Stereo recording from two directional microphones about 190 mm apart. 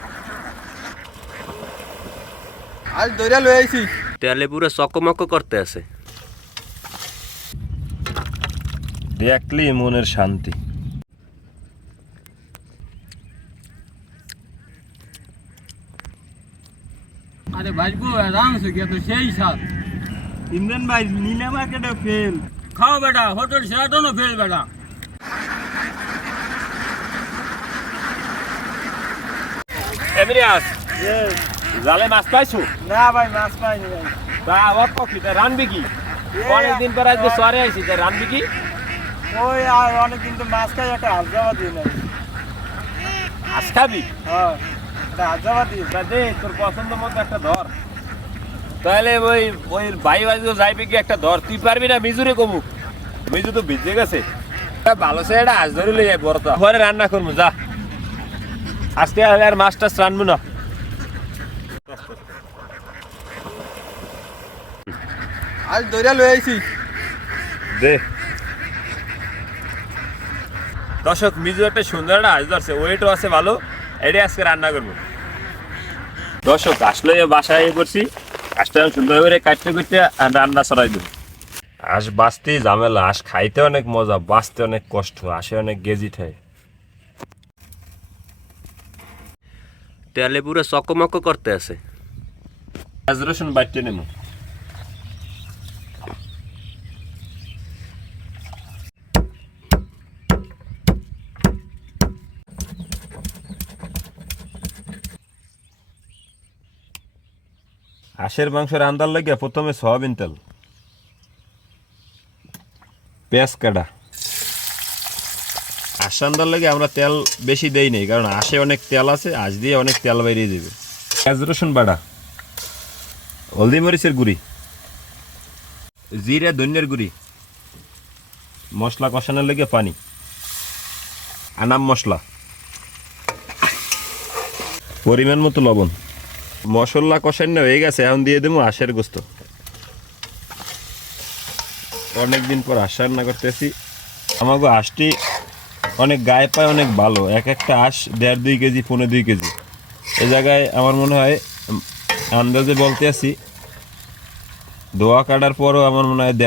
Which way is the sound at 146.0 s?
45° left (ahead or behind).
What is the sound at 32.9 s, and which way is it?
Speech, 10° left (ahead or behind).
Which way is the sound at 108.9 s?
15° left (ahead or behind).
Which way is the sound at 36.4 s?
10° left (ahead or behind).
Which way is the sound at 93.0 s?
5° right (ahead or behind).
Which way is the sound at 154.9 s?
40° left (ahead or behind).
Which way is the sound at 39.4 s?
5° left (ahead or behind).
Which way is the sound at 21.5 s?
5° right (ahead or behind).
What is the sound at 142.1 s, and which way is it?
Speech, 40° left (ahead or behind).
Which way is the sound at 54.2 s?
30° right (ahead or behind).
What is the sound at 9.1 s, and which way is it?
Speech, 35° left (ahead or behind).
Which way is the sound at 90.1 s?
5° right (ahead or behind).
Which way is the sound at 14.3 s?
55° right (ahead or behind).